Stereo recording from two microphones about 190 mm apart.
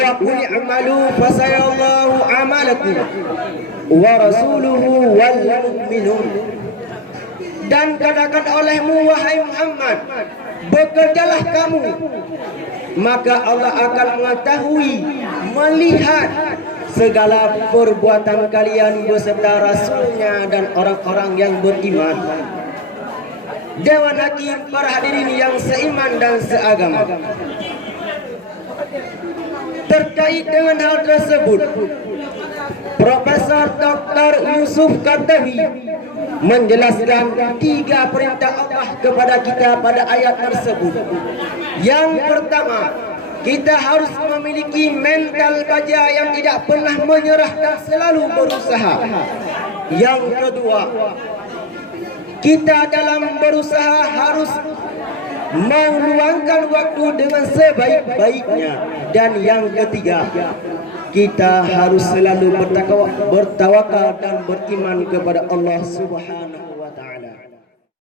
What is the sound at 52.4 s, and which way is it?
A man's voice, 55° left (ahead or behind).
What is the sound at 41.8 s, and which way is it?
Speech, 55° left (ahead or behind).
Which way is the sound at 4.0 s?
55° left (ahead or behind).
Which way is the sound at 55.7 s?
55° left (ahead or behind).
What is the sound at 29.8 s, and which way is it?
Speech, 55° left (ahead or behind).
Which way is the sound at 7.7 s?
55° left (ahead or behind).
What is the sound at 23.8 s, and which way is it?
Speech, 55° left (ahead or behind).